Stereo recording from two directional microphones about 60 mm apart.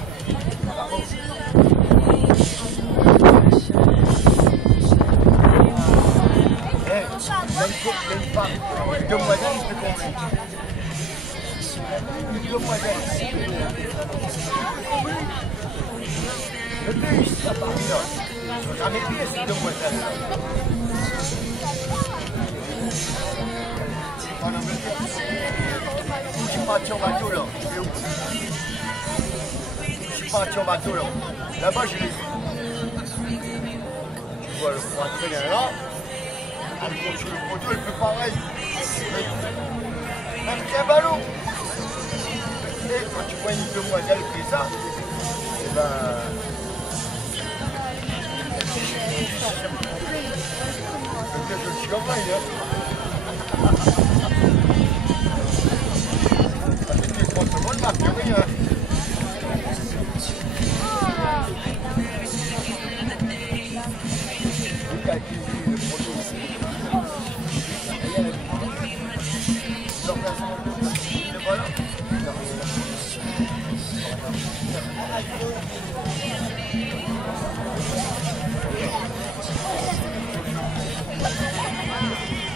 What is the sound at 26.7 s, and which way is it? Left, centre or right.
Speech, left.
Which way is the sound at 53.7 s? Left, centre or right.
Centre.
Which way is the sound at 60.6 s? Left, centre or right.
Centre.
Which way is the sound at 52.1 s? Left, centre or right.
Centre.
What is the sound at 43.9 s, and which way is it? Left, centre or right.
Speech, left.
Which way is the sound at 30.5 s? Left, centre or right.
Left.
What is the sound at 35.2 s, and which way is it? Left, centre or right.
Speech, centre.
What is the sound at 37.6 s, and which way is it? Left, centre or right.
Speech, centre.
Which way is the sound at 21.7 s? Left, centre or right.
Centre.